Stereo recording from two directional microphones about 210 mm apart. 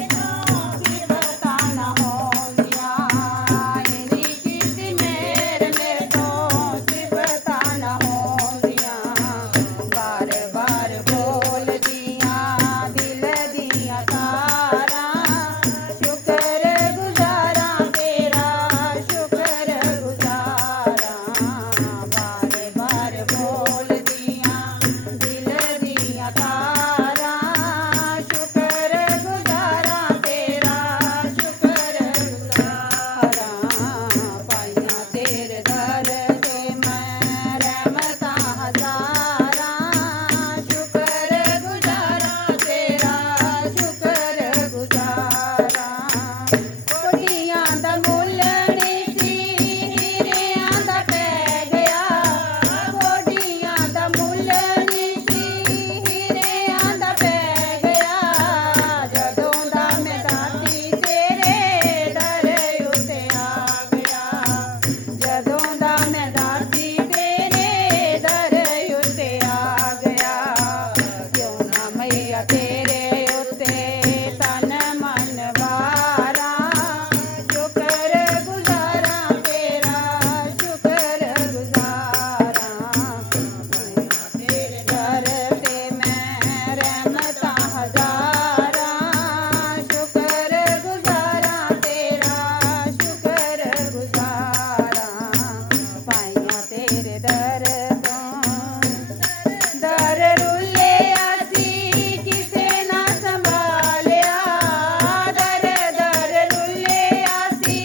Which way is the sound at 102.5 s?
15° left (ahead or behind).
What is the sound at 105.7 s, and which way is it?
Music, centre (ahead or behind).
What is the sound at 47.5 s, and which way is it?
Music, 20° left (ahead or behind).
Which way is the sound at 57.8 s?
20° left (ahead or behind).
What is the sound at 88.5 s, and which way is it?
Music, 20° left (ahead or behind).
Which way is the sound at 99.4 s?
15° left (ahead or behind).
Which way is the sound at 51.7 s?
15° left (ahead or behind).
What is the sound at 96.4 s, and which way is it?
Music, 15° right (ahead or behind).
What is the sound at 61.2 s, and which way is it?
Music, 15° left (ahead or behind).